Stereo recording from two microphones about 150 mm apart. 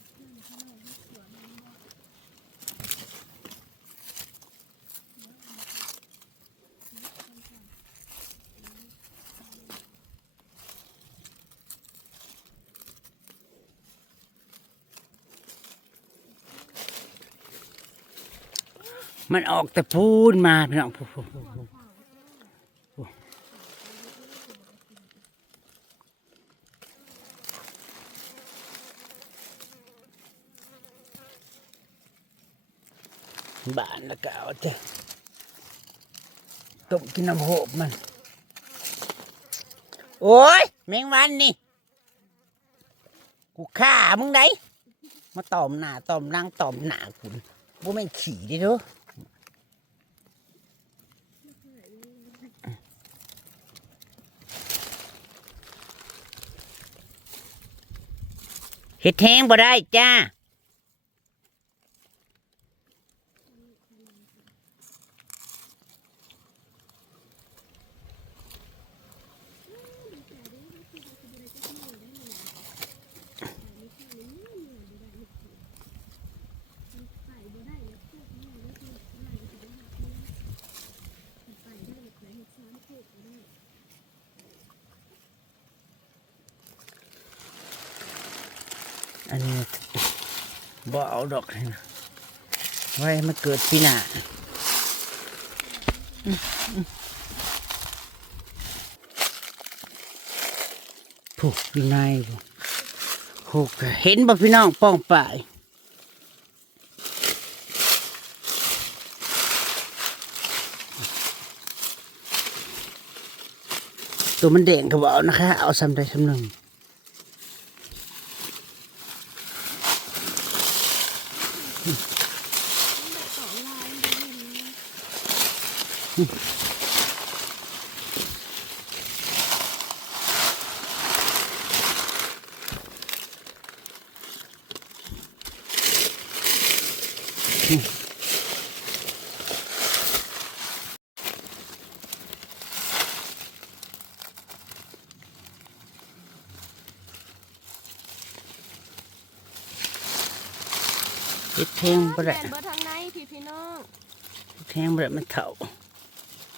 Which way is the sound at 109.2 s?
5° right (ahead or behind).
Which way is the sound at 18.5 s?
25° right (ahead or behind).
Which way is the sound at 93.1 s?
20° right (ahead or behind).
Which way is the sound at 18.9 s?
10° right (ahead or behind).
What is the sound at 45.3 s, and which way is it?
Speech, 30° right (ahead or behind).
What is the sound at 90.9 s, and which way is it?
Speech, centre (ahead or behind).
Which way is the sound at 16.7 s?
65° right (ahead or behind).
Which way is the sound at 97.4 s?
25° right (ahead or behind).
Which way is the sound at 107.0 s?
40° right (ahead or behind).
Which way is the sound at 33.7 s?
35° right (ahead or behind).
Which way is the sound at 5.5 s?
10° right (ahead or behind).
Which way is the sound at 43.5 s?
30° right (ahead or behind).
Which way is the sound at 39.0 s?
30° right (ahead or behind).